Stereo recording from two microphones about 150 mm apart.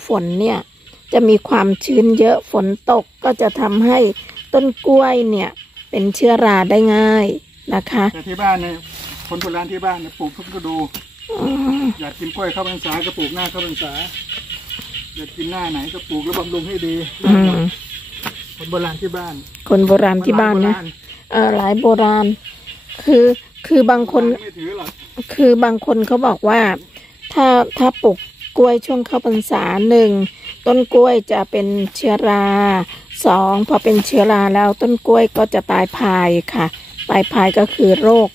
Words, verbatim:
ฝนเนี่ยจะมีความชื้นเยอะฝนตกก็จะทำให้ต้นกล้วยเนี่ยเป็นเชื้อราได้ง่ายนะคะแต่ที่บ้านเนี่ยคนโบราณที่บ้านเนี่ยปลูกทุกฤดูอยากกินกล้วยเข้าพรรษาก็ปลูกหน้าเข้าพรรษาอยากกินหน้าไหนก็ปลูกแล้วบำรุงให้ดีคนโบราณที่บ้านคนโบราณที่บ้านนะเออหลายโบราณคือคือบางคนคือบางคนเขาบอกว่าถ้าถ้าปลูกกล้วยช่วงเข้าพรรษาหนึ่งต้นกล้วยจะเป็นเชื้อราสองพอเป็นเชื้อราแล้วต้นกล้วยก็จะตายพายค่ะตายพายก็คือโรค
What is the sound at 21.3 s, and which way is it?
Speech, 25° left (ahead or behind).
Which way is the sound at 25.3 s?
10° left (ahead or behind).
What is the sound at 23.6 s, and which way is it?
Speech, 5° left (ahead or behind).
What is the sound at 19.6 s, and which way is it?
Speech, 5° left (ahead or behind).